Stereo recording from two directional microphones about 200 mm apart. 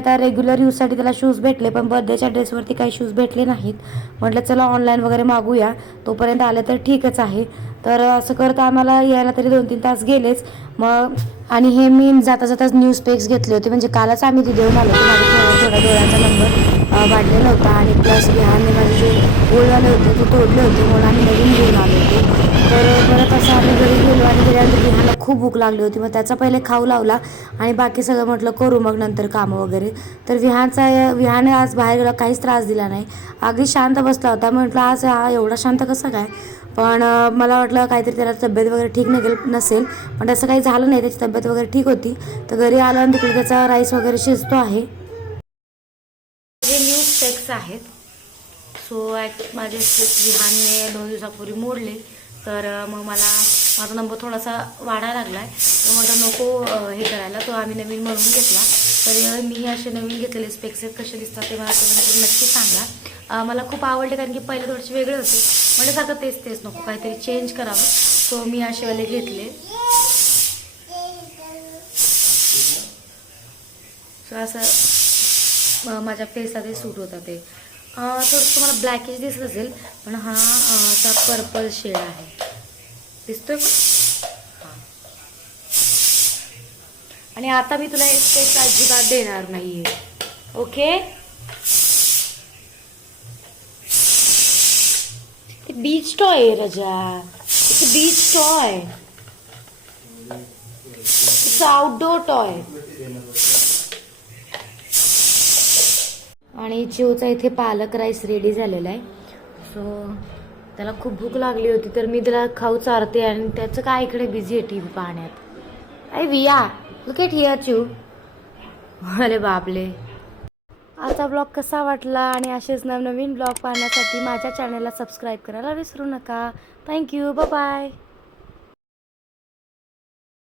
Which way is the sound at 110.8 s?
Centre (ahead or behind).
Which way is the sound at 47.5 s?
Centre (ahead or behind).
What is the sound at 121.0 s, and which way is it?
A woman's voice, 5° right (ahead or behind).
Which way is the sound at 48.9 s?
5° right (ahead or behind).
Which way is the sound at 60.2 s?
Centre (ahead or behind).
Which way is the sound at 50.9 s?
5° right (ahead or behind).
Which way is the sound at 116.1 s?
15° left (ahead or behind).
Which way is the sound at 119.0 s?
10° left (ahead or behind).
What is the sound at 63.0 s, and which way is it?
A woman's voice, centre (ahead or behind).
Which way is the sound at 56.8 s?
5° right (ahead or behind).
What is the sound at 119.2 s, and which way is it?
A woman's voice, 5° right (ahead or behind).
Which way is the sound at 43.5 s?
20° right (ahead or behind).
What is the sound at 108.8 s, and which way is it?
Music, 10° right (ahead or behind).